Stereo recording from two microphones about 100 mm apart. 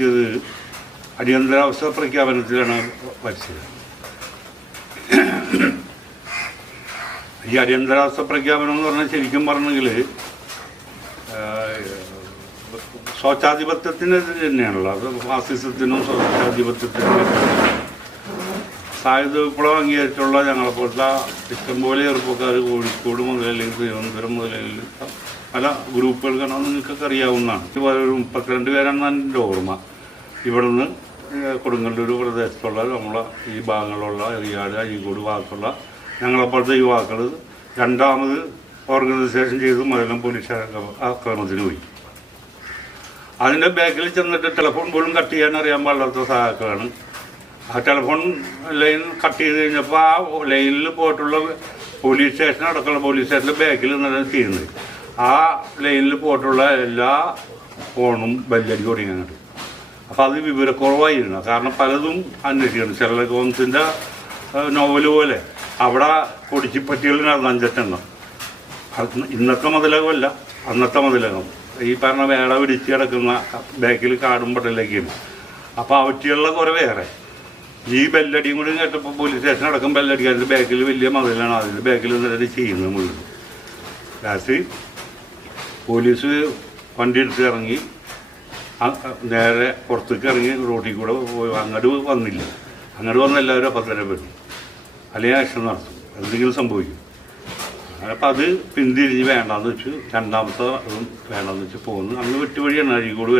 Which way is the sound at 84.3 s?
Centre (ahead or behind).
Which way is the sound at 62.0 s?
Centre (ahead or behind).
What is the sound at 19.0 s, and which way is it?
A man's voice, centre (ahead or behind).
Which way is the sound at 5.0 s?
Centre (ahead or behind).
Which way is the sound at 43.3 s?
Centre (ahead or behind).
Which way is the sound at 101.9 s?
Centre (ahead or behind).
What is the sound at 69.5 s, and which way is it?
A man's voice, centre (ahead or behind).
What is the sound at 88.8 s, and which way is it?
Speech, centre (ahead or behind).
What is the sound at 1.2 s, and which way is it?
A man's voice, centre (ahead or behind).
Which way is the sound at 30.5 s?
Centre (ahead or behind).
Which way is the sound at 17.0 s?
35° right (ahead or behind).